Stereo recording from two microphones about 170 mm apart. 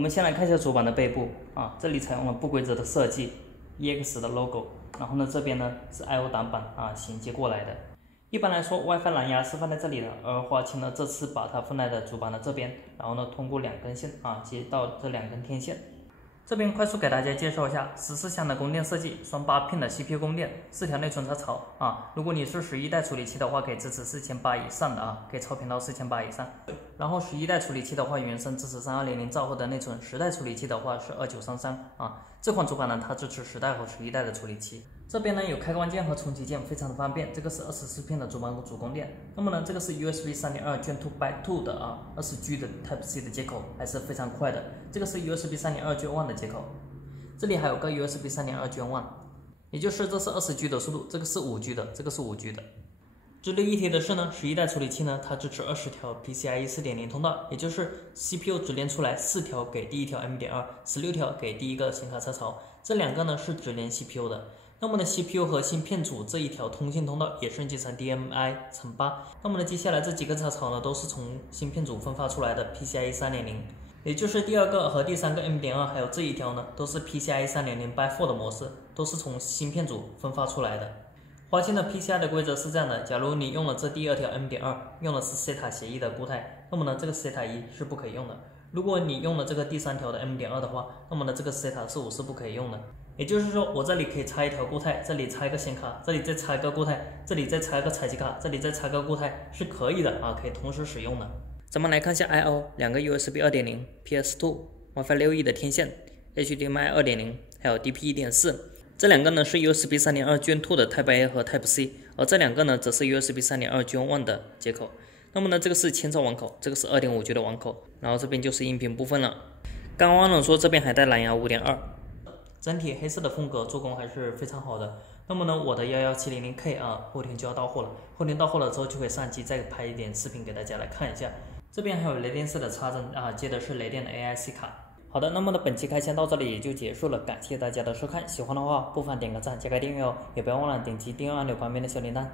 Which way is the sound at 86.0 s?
35° left (ahead or behind).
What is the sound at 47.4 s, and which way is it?
Speech, 25° left (ahead or behind).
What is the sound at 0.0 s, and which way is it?
Speech, 50° left (ahead or behind).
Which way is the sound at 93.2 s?
40° left (ahead or behind).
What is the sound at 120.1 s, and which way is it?
Speech, 50° left (ahead or behind).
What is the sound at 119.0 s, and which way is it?
Speech, 70° left (ahead or behind).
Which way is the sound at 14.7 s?
40° left (ahead or behind).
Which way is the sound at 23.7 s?
15° left (ahead or behind).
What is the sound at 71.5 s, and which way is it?
Speech, 35° left (ahead or behind).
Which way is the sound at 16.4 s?
15° left (ahead or behind).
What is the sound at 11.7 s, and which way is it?
Speech, 35° left (ahead or behind).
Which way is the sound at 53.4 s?
40° left (ahead or behind).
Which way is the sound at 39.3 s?
20° left (ahead or behind).